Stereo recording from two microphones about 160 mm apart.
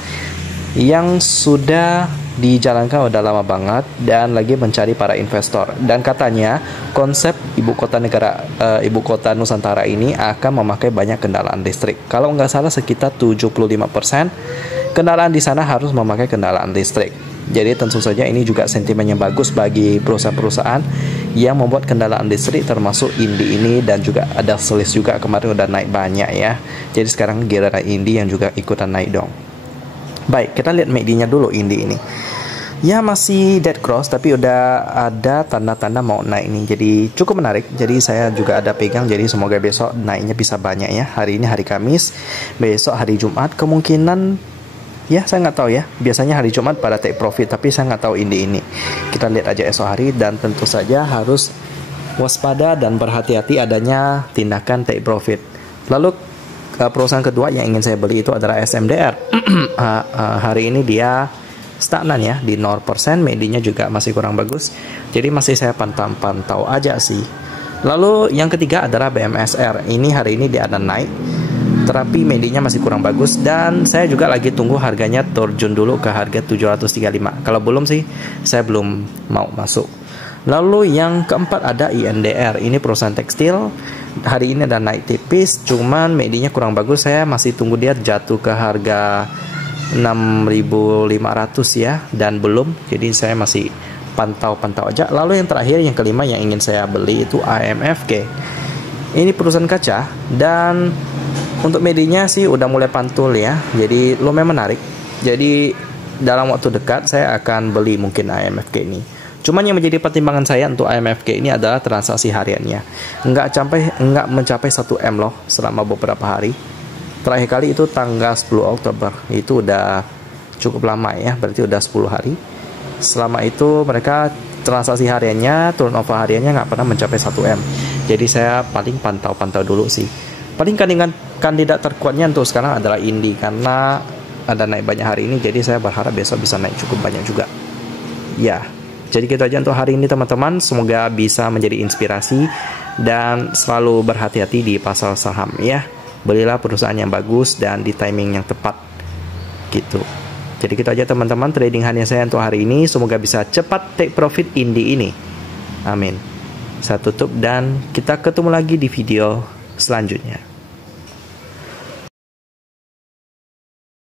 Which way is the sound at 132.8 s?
30° left (ahead or behind).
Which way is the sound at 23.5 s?
5° left (ahead or behind).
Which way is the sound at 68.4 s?
5° right (ahead or behind).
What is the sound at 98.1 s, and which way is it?
Speech, 5° left (ahead or behind).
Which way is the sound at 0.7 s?
5° left (ahead or behind).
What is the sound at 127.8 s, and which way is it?
Speech, 5° right (ahead or behind).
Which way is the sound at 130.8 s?
10° left (ahead or behind).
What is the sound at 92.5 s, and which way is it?
Speech, 10° right (ahead or behind).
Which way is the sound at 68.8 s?
10° left (ahead or behind).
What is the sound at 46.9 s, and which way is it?
Speech, 10° left (ahead or behind).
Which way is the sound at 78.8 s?
15° right (ahead or behind).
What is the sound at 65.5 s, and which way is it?
Speech, 10° left (ahead or behind).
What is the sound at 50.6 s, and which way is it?
Speech, 20° left (ahead or behind).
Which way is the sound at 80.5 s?
20° left (ahead or behind).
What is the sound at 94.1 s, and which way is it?
Speech, 15° left (ahead or behind).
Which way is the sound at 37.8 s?
20° right (ahead or behind).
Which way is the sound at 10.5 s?
10° right (ahead or behind).